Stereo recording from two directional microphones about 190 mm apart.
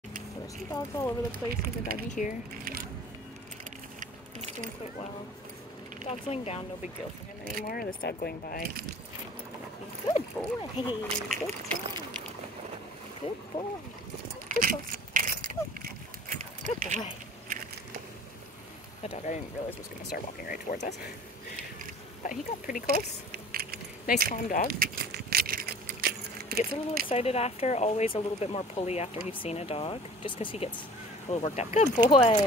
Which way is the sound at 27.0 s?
35° left (ahead or behind).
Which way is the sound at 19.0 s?
35° left (ahead or behind).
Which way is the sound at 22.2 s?
45° left (ahead or behind).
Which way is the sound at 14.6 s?
45° right (ahead or behind).